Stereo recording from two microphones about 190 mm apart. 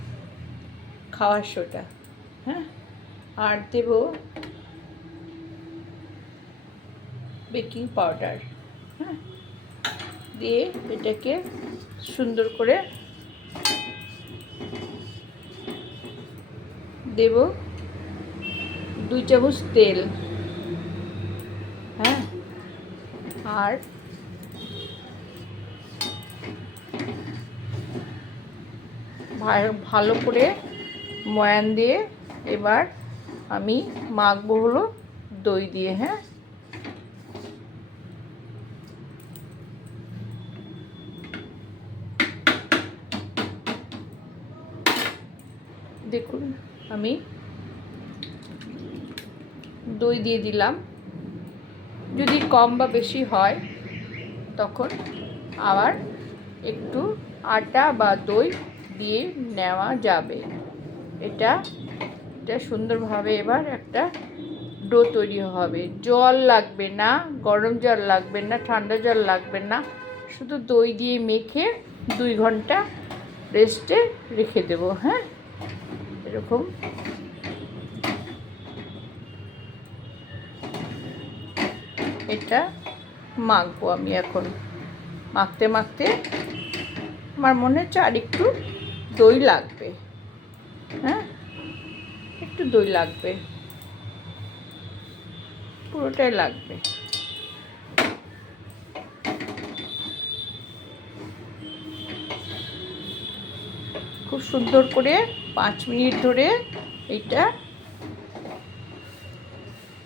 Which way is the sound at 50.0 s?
20° left (ahead or behind).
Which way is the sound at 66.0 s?
10° left (ahead or behind).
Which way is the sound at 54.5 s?
20° left (ahead or behind).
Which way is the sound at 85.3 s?
15° left (ahead or behind).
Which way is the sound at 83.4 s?
15° left (ahead or behind).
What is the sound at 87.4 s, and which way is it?
A woman's voice, 15° left (ahead or behind).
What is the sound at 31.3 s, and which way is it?
A woman's voice, 15° left (ahead or behind).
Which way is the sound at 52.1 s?
30° left (ahead or behind).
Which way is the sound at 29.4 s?
20° left (ahead or behind).